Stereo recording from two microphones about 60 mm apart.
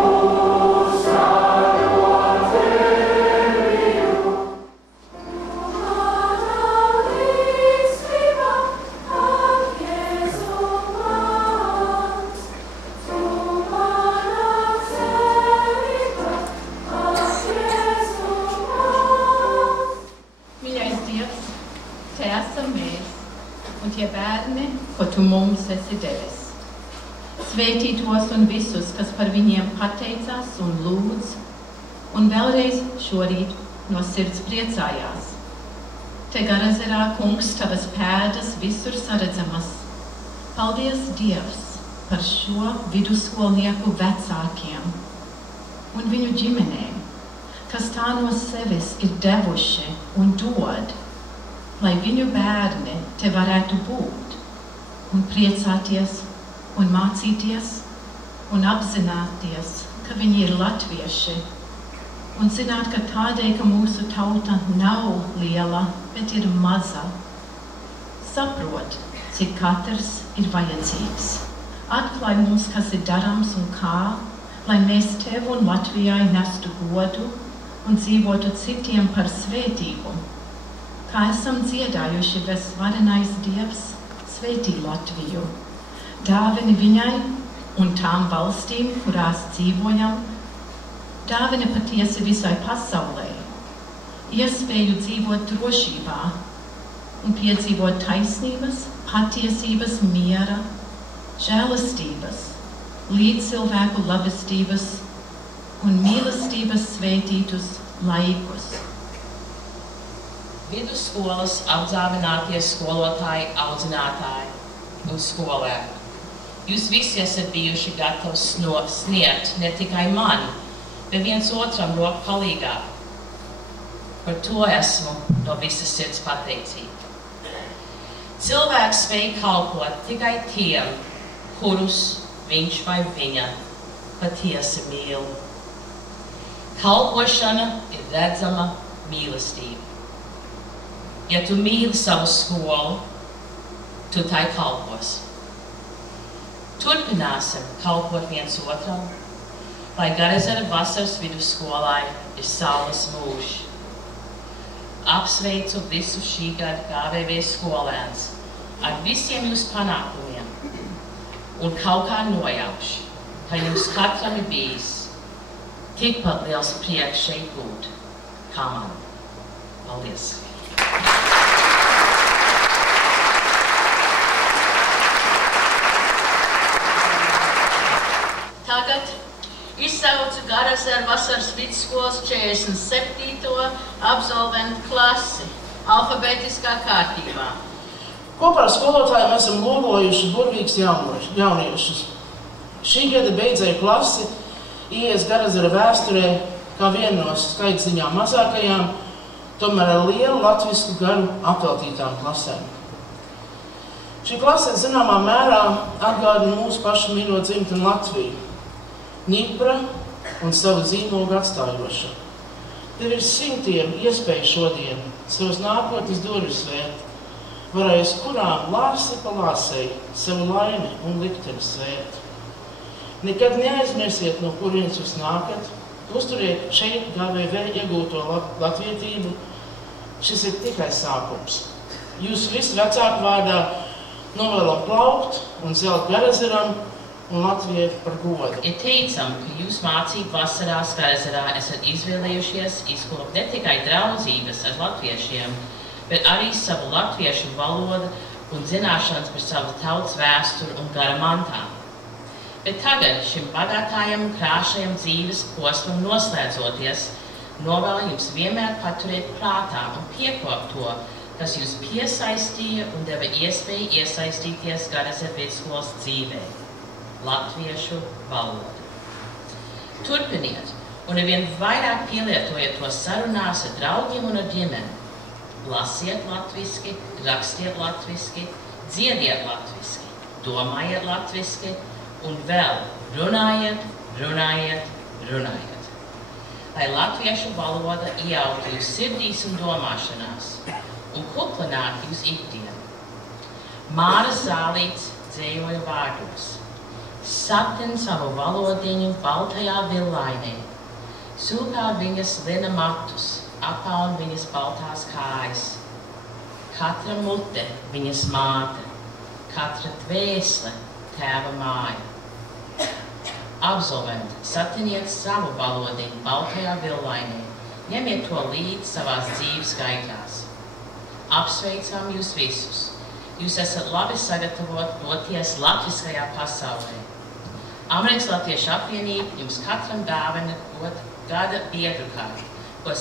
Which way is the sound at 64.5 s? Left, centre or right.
Centre.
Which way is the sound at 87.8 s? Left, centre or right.
Left.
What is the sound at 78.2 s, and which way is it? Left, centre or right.
A woman's voice, left.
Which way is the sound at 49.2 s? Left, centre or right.
Left.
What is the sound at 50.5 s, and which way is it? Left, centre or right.
A woman's voice, centre.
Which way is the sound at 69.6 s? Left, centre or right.
Left.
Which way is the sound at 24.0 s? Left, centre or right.
Left.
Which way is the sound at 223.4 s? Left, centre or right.
Left.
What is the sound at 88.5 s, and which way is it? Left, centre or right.
Speech, left.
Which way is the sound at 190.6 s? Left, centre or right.
Left.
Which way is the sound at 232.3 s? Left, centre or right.
Left.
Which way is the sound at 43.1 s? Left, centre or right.
Left.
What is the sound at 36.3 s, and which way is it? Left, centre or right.
A woman's voice, left.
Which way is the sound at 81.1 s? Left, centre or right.
Left.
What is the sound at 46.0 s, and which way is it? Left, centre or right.
A woman's voice, left.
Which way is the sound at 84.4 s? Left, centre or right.
Left.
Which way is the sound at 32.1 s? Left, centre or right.
Left.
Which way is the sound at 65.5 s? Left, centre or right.
Left.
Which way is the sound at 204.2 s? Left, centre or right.
Left.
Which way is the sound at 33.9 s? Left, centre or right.
Left.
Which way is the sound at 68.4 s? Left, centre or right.
Left.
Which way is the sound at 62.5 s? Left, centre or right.
Left.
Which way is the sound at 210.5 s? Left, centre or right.
Left.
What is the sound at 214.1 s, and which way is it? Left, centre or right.
A man's voice, left.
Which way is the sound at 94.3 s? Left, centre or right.
Left.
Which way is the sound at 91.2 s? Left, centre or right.
Left.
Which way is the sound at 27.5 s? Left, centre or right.
Left.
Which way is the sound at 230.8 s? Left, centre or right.
Left.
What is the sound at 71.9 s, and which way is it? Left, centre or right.
A woman's voice, left.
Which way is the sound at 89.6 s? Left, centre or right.
Centre.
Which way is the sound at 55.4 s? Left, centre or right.
Left.